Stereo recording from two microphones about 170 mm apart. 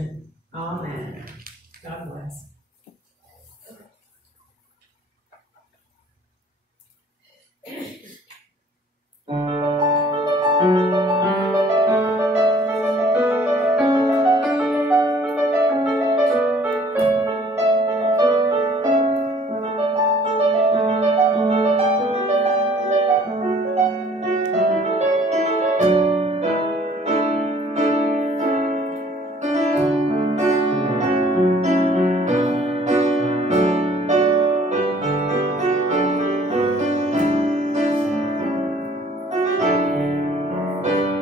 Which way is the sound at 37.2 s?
40° right (ahead or behind).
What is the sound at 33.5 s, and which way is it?
Music, 40° right (ahead or behind).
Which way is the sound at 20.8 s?
35° right (ahead or behind).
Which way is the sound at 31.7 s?
45° right (ahead or behind).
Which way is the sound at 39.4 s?
40° right (ahead or behind).